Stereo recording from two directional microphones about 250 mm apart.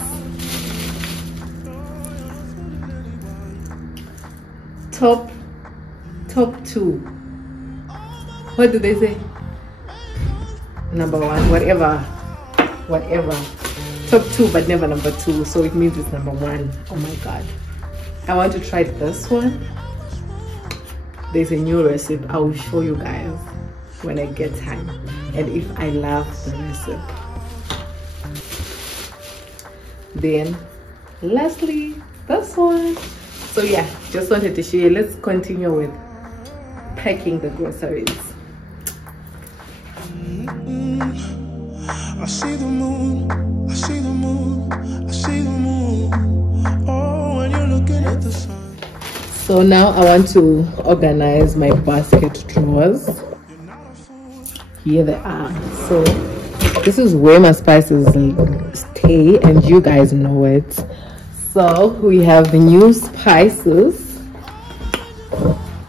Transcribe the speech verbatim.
Top, top two. What do they say? Number one, whatever, whatever. Top two, but never number two. So it means it's number one. Oh my God. I want to try this one. There's a new recipe. I will show you guys when I get time. And if I love the recipe. Then, lastly, this one. So yeah, just wanted to show you. Let's continue with packing the groceries. I see the moon, I see the moon, I see the moon. Oh, when you're looking at the sun. So now I want to organize my basket drawers. Here they are. So this is where my spices stay, and you guys know it. So we have the new spices.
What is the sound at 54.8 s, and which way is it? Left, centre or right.
Speech, centre.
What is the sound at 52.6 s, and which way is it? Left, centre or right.
Speech, right.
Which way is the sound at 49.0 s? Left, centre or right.
Centre.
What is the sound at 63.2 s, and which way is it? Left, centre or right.
A woman's voice, left.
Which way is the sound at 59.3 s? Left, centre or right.
Centre.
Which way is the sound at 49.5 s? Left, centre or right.
Left.